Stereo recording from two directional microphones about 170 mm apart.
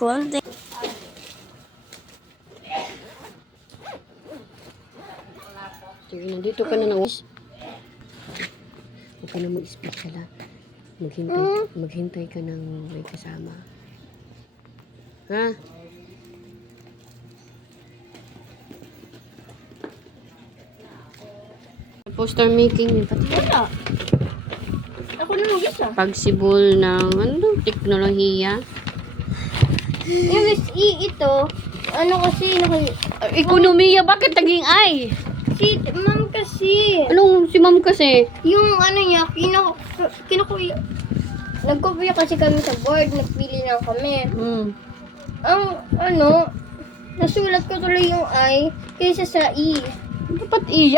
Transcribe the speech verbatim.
One thing. Sige, nandito ka na na. Huwag ka na mag-speak ka lang. Maghintay, maghintay ka ng may kasama. Ha? Poster making. Pati wala. Ako na mag-isa. Pagsibol ng ano, teknolohiya. M S E ito, ano kasi, naka, ekonomiya, bakit naging I? Si ma'am kasi. Anong si ma'am kasi? Yung ano niya, kino, kinukuya, nagkukuya kasi kami sa board, nagpili lang kami. Mm. Ang ano, nasulat ko tuloy yung I, kaysa sa E. Dapat E yan.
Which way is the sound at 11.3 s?
40° left (ahead or behind).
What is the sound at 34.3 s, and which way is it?
A woman's voice, centre (ahead or behind).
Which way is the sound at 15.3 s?
60° left (ahead or behind).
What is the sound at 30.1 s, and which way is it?
Speech, 90° left.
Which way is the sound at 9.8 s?
75° right (ahead or behind).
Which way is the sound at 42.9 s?
25° left (ahead or behind).